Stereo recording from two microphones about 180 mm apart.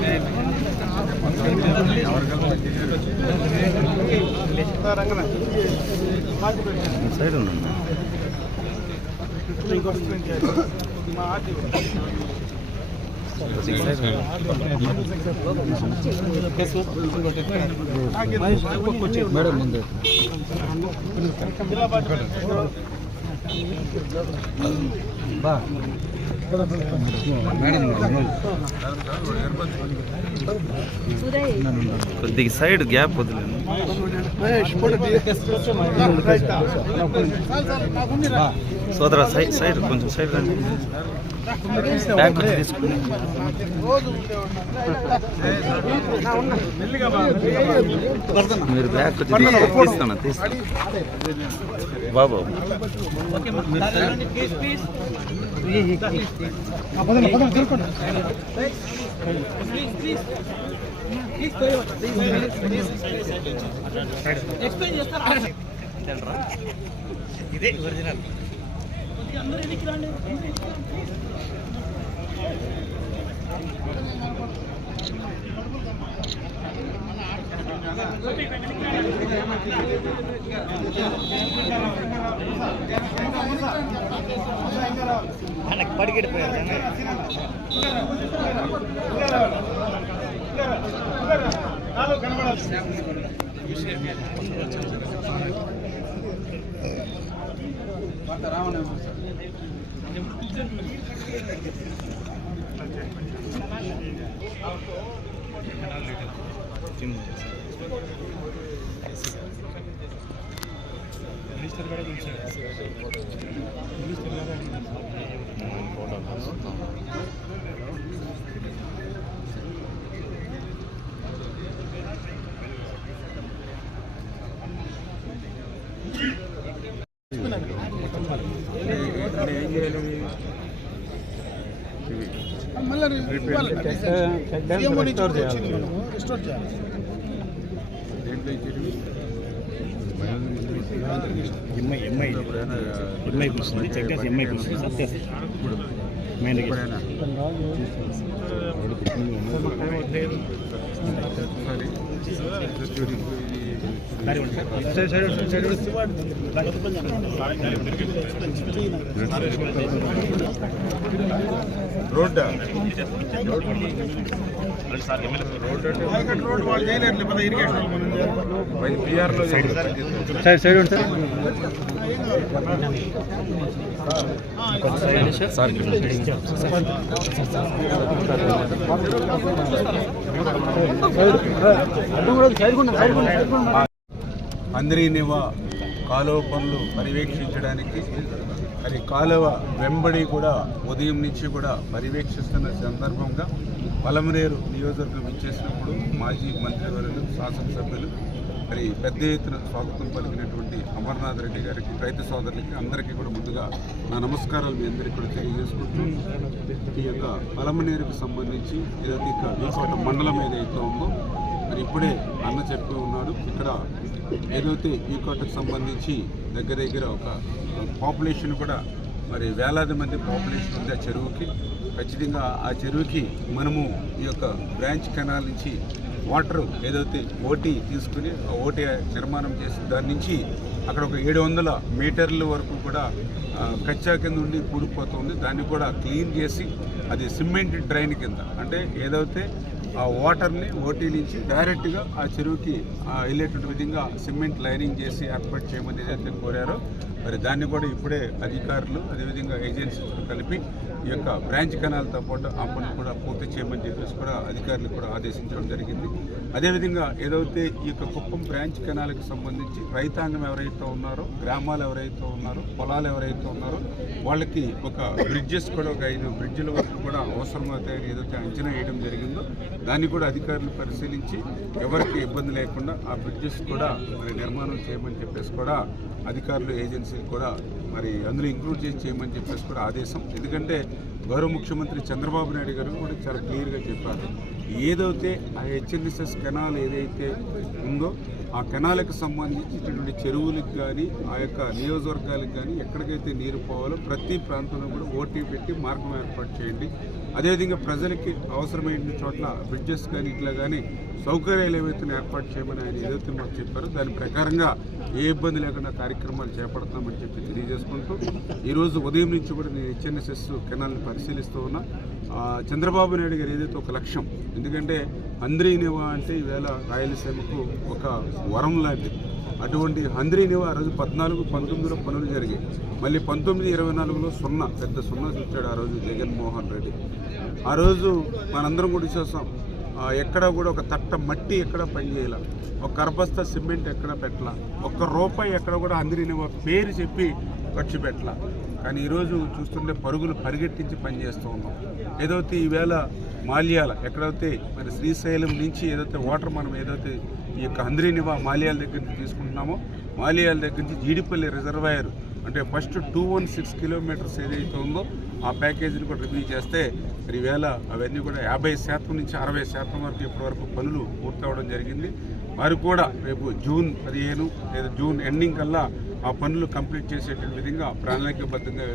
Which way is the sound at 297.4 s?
20° left (ahead or behind).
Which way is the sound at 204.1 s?
20° left (ahead or behind).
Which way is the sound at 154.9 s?
60° left (ahead or behind).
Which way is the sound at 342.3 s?
10° left (ahead or behind).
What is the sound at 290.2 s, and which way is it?
Speech, 20° left (ahead or behind).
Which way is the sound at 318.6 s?
20° left (ahead or behind).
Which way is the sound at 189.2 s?
15° left (ahead or behind).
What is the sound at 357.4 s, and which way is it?
A man's voice, 5° left (ahead or behind).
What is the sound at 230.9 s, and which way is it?
Speech, 20° left (ahead or behind).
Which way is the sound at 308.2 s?
20° left (ahead or behind).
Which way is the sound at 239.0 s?
15° left (ahead or behind).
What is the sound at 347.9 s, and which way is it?
A man's voice, 10° left (ahead or behind).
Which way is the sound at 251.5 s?
20° left (ahead or behind).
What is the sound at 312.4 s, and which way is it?
A man's voice, 15° left (ahead or behind).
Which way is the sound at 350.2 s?
10° left (ahead or behind).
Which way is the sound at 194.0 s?
15° left (ahead or behind).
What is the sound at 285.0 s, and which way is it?
Speech, 25° left (ahead or behind).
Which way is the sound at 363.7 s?
15° left (ahead or behind).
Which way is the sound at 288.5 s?
20° left (ahead or behind).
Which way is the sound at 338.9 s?
15° left (ahead or behind).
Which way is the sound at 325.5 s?
20° left (ahead or behind).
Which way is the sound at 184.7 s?
20° left (ahead or behind).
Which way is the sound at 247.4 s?
10° left (ahead or behind).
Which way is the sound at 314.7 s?
15° left (ahead or behind).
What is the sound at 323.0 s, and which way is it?
A man's voice, 20° left (ahead or behind).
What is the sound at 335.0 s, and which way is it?
A man's voice, 20° left (ahead or behind).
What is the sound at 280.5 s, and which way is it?
A man's voice, 15° left (ahead or behind).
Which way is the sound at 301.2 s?
20° left (ahead or behind).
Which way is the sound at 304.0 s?
20° left (ahead or behind).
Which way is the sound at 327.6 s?
20° left (ahead or behind).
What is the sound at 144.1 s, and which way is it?
Speech, 60° left (ahead or behind).